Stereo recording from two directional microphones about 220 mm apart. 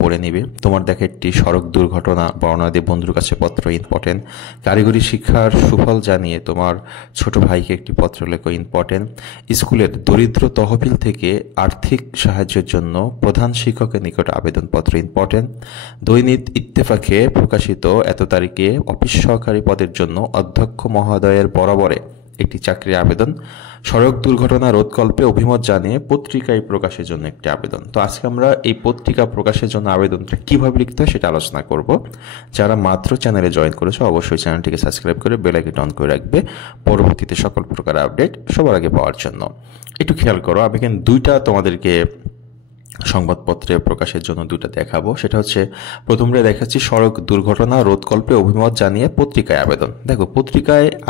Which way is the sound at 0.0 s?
50° left (ahead or behind).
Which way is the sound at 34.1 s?
50° left (ahead or behind).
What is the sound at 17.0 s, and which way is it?
A man's voice, 50° left (ahead or behind).